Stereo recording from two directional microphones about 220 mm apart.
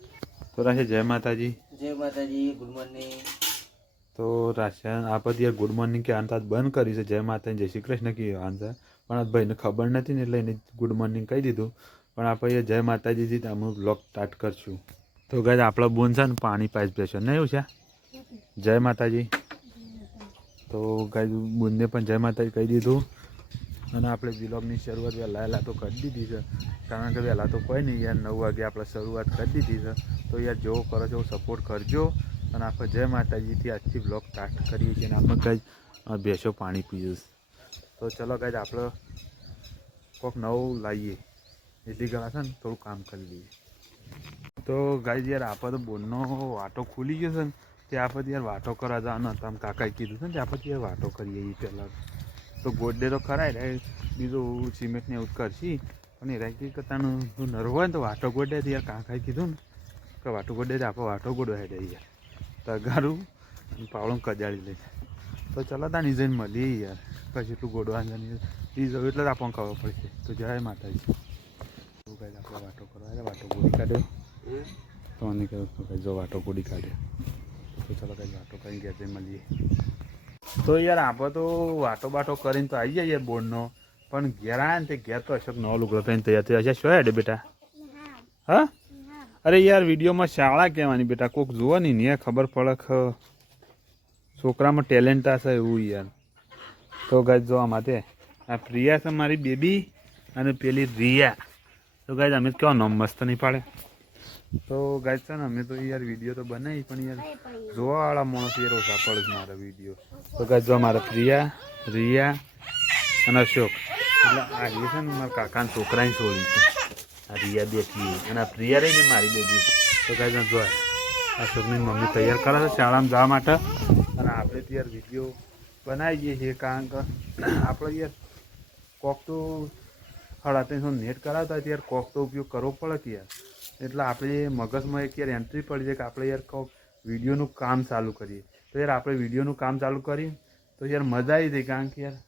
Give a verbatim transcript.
તો રાશિ જય माताजी जय माताजी गुड मॉर्निंग। तो राशन आप यार गुड मॉर्निंग के आंता बंद करी से जय माता जय श्री कृष्ण की आंसर पण आ भाई ने खबर नहीं ने એટલે गुड मॉर्निंग कही दीधुं पण આપણે जय माताजी जी हम ब्लॉग स्टार्ट करशुं। तो गाइस आपला बोन છે ને પાણી પાઇપ બેસો ને એવું છે जय माताजी। तो गाइस બોનને પણ जय माताजी કહી દીધું અને આપણે વ્લોગની શરૂઆત વહેલા વહેલા તો કરી દીધી છે કારણ કે વહેલા તો કોઈ નહીં યાર નવ વાગે આપણે શરૂઆત કરી દીધી છે। તો યાર જો કરો છો સપોર્ટ કરજો અને આપણે જય માતાજીથી આજથી વ્લોગ સ્ટાર્ટ કરીએ છીએ અને આપણે ગાઈસ બેસો પાણી પીએ। તો ચલો ગાઈસ આપણે કોઈક નવું લાવીએ એટલી ગળા છે ને થોડું કામ કરી લઈએ। તો ગાઈસ યાર આપણે તો બોનનો વાટો ખુલી ગયો છે ને તે આપણે યાર વાટો કરવા જવાનું હતા કાકાએ કીધું છે ને આપણે યાર વાટો કરીએ એ પહેલાં તો ગોડે તો ખરાય રે બીજું સિમેન્ટને એવું કરશી પણ એ રાખી કરતાનું નરવો હોય ને તો વાટો ગોડે યાર કાકાએ કીધું ને કે વાટો ગોડે આપણે વાટો ગોડવા હેડે યાર તગારું પાવડું કજાડી લઈ। તો ચલો તાની જઈને મળીએ યાર પછી એટલું ગોડવાનું જવું એટલે જ આપણને ખબર પડશે। તો જય માતાજી। તો કાંઈ આપણે વાટો કરવા વાટો ગોળી કાઢ્યો તો આને કહ્યું તો કાંઈ જો વાટો ગોળી કાઢ્યો તો ચલો કાંઈ વાટો કરીને ઘેર જઈને મળીએ। તો યાર આપણે તો વાટો બાટો કરીને તો આવી જાય યાર બોર્ડનો પણ ઘેર આવ્યા ને તે ઘેર તો અશોક નવો લુગડો પહેરીને તૈયાર થયા છે શું હેડે બેટા હા अरे यार वीडियो में शाला कहवानी बेटा कोक जुआ नहीं नहीं खबर पड़क छोकरा में टेलेंट आशे एवं यार। तो गाइस जो आमाते आ प्रिया से मारी बेबी अने पेली रिया। तो गाइस अमे क्या नाम मस्त नहीं पाड़े। तो गाइस है अमे तो यार वीडियो तो बनाई पण यार जोवा वाला माणस यार ओछा पड़े मारा वीडियो। तो गाइस जो मारा प्रिया रिया अने अशोक એટલે આ જે છે ને મારા કાકાના છોકરાની છોડી છે आ रिया बैठी है प्रिया रही ने मारी बेबी। तो कहीं जो अशोकनी मम्मी तैयार करे शाला में जवा माटे अने आपणे यार वीडियो बनावीए छीए कारण के आपणे यार कोक तो साढ़ा तीन सौ नेट करावता यार कोक तो उपयोग करवो पड़े कि यार एटले आपणे मगजमां एक यार एंट्री पड़ी जाए कि आपणे यार कोक विडियोनुं काम चालू करीए। तो यार आपणे विडियोनुं काम चालू करी तो यार मजा आई गई कारण के यार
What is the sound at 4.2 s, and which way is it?
Speech, centre (ahead or behind).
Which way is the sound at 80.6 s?
15° left (ahead or behind).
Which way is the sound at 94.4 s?
5° right (ahead or behind).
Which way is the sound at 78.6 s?
Centre (ahead or behind).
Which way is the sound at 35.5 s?
10° right (ahead or behind).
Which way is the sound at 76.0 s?
Centre (ahead or behind).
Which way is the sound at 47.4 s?
Centre (ahead or behind).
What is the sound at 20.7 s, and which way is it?
Speech, 10° right (ahead or behind).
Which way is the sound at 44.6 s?
5° left (ahead or behind).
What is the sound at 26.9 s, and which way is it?
Speech, 5° left (ahead or behind).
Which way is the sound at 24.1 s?
5° left (ahead or behind).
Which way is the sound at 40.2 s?
10° left (ahead or behind).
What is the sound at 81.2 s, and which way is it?
Speech, 5° left (ahead or behind).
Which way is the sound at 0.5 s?
5° left (ahead or behind).